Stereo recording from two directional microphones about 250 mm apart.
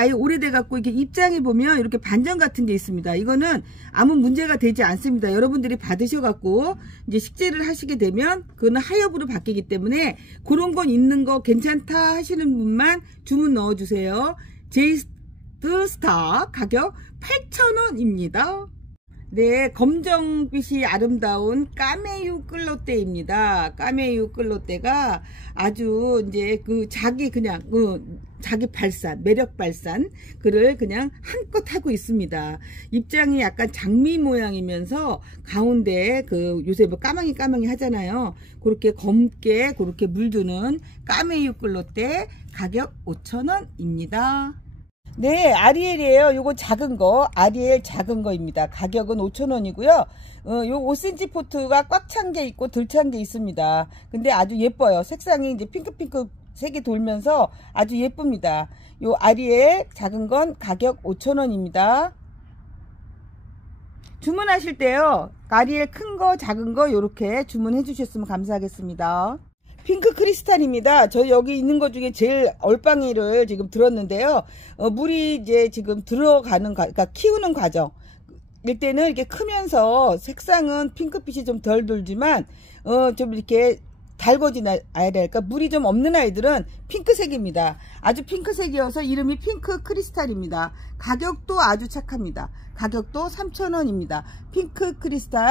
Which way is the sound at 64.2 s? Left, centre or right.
Centre.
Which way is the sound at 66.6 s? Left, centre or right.
Centre.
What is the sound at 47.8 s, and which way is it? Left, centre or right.
Speech, left.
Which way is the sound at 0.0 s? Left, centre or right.
Right.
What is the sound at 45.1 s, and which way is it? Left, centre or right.
Speech, left.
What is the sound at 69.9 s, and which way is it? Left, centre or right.
Speech, left.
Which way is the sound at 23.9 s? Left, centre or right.
Right.